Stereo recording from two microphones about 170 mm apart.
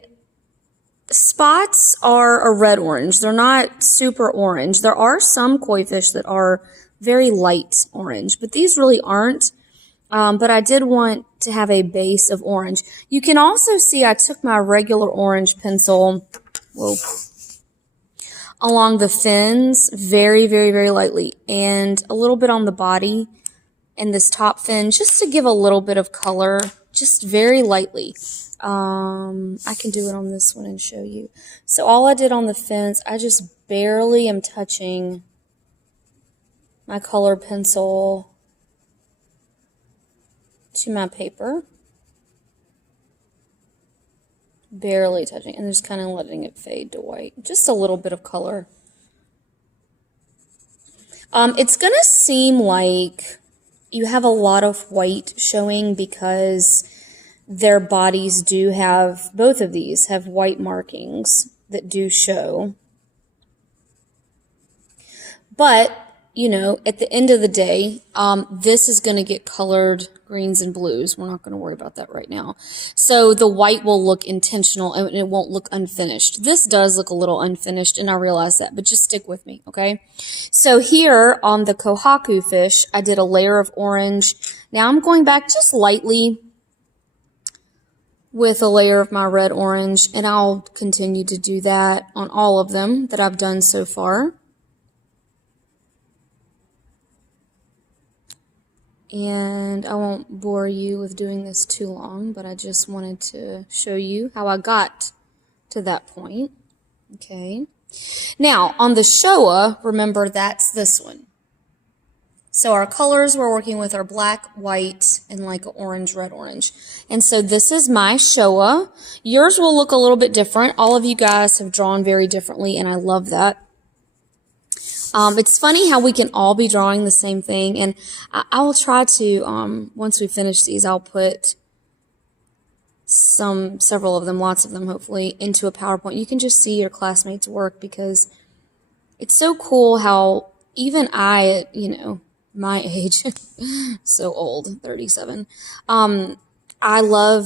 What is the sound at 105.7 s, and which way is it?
A woman's voice, 20° right (ahead or behind).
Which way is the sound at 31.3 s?
15° right (ahead or behind).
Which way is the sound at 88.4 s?
20° right (ahead or behind).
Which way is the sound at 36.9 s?
20° right (ahead or behind).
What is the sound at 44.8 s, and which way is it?
A woman's voice, 20° right (ahead or behind).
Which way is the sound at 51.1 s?
20° right (ahead or behind).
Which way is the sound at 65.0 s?
15° right (ahead or behind).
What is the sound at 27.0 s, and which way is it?
Speech, 5° right (ahead or behind).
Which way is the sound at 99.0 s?
20° right (ahead or behind).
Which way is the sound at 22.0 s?
15° right (ahead or behind).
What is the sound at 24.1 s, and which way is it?
A woman's voice, 15° left (ahead or behind).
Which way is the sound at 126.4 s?
25° right (ahead or behind).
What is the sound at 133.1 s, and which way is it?
A woman's voice, 20° right (ahead or behind).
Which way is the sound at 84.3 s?
20° right (ahead or behind).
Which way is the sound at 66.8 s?
20° right (ahead or behind).